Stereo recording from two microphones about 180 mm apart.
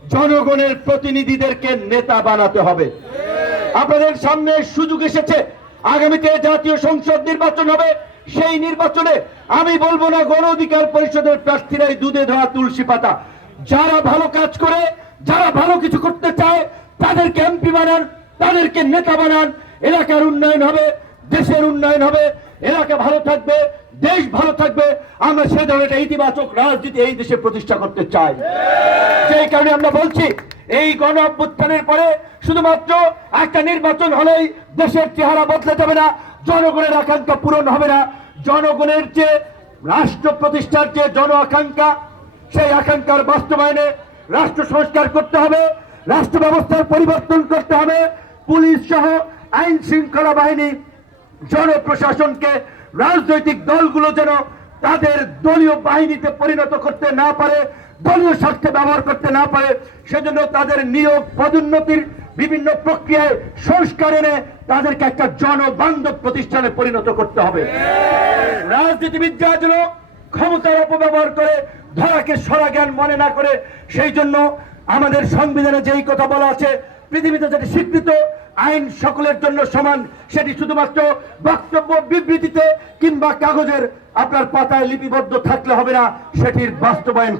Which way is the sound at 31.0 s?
30° right (ahead or behind).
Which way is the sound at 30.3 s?
65° right (ahead or behind).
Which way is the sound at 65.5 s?
30° right (ahead or behind).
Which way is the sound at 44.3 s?
20° right (ahead or behind).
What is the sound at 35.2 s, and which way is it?
A man's voice, 25° right (ahead or behind).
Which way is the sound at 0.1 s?
25° right (ahead or behind).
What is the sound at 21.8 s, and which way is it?
A man's voice, 25° right (ahead or behind).